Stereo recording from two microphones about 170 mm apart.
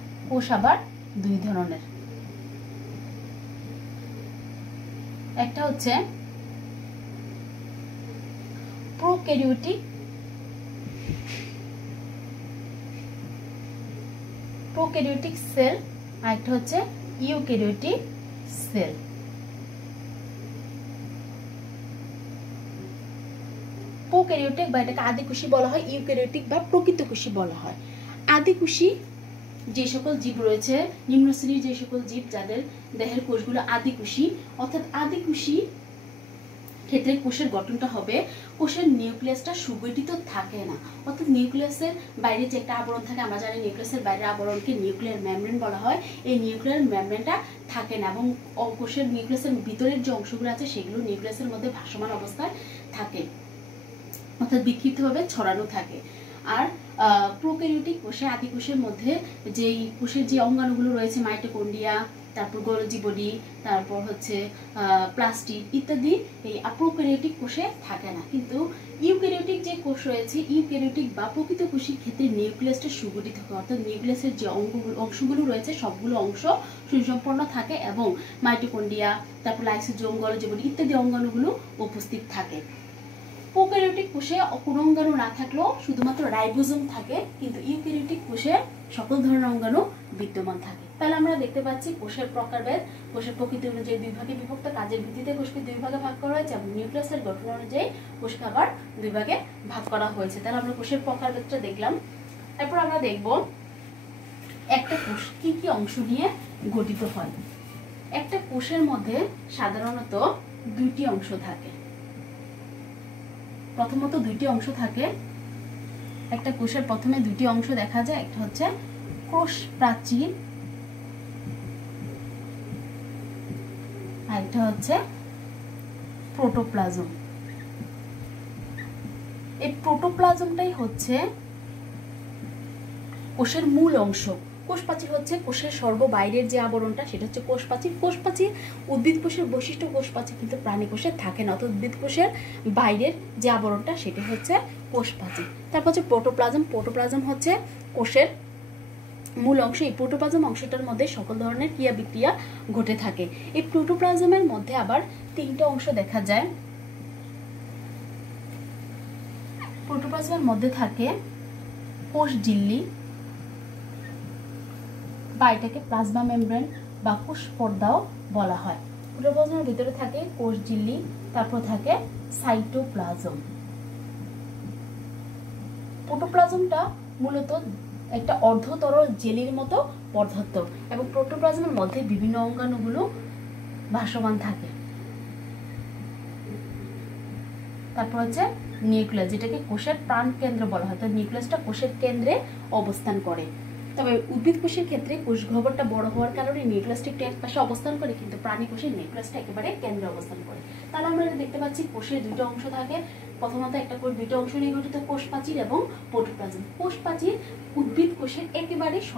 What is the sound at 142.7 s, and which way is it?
Speech, 10° right (ahead or behind).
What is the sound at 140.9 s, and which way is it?
A woman's voice, 50° right (ahead or behind).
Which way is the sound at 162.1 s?
15° right (ahead or behind).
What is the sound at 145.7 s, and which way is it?
A woman's voice, 35° right (ahead or behind).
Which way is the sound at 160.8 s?
10° right (ahead or behind).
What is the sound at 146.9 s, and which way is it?
A woman's voice, 50° right (ahead or behind).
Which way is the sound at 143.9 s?
45° right (ahead or behind).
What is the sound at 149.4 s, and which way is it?
A woman's voice, 45° right (ahead or behind).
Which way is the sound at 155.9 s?
5° right (ahead or behind).